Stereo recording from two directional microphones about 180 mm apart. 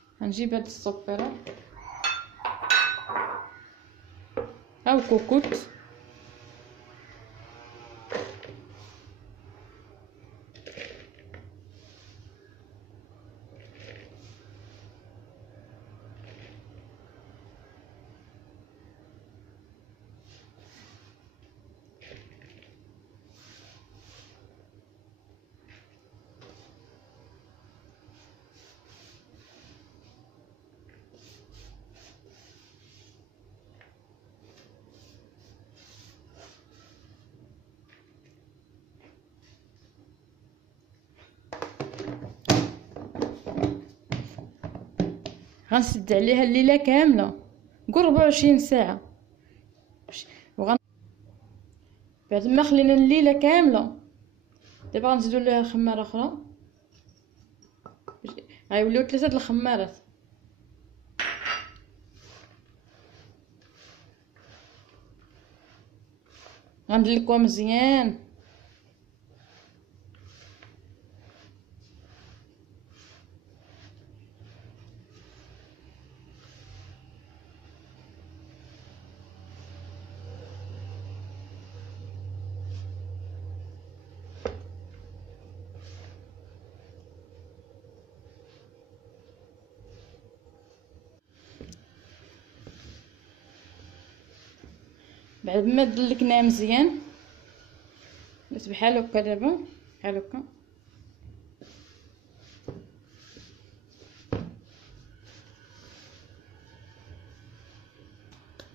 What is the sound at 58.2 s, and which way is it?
Speech, 45° right (ahead or behind).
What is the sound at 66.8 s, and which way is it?
Speech, 45° right (ahead or behind).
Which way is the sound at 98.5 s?
55° right (ahead or behind).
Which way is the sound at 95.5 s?
40° right (ahead or behind).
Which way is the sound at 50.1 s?
50° right (ahead or behind).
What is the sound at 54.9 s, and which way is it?
A woman's voice, 45° right (ahead or behind).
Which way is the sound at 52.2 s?
45° right (ahead or behind).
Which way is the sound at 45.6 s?
50° right (ahead or behind).